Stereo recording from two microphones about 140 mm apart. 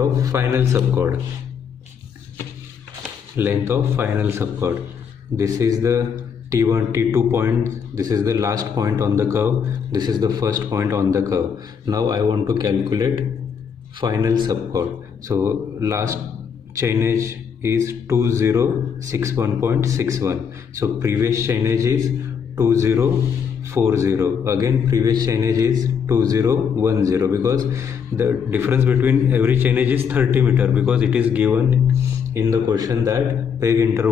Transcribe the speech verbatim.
of final subchord, length of final subchord. This is the T one, T two point. This is the last point on the curve. This is the first point on the curve. Now I want to calculate final subchord. So last chain edge is two zero six one point six one. So previous chain edge is two zero four zero. Again previous chain edge is two zero one zero, because the difference between every chain edge is thirty meter, because it is given in the question that peg interval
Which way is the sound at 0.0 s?
20° right (ahead or behind).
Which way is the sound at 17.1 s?
20° right (ahead or behind).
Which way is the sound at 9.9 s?
30° right (ahead or behind).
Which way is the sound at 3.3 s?
15° right (ahead or behind).